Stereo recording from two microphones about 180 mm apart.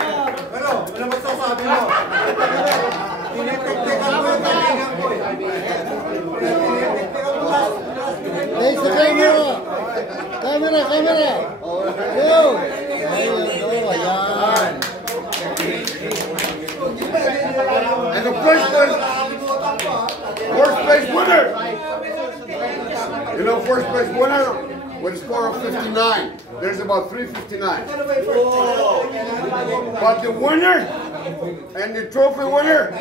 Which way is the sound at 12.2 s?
25° left (ahead or behind).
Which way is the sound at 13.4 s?
25° left (ahead or behind).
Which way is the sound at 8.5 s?
25° left (ahead or behind).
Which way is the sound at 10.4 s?
25° left (ahead or behind).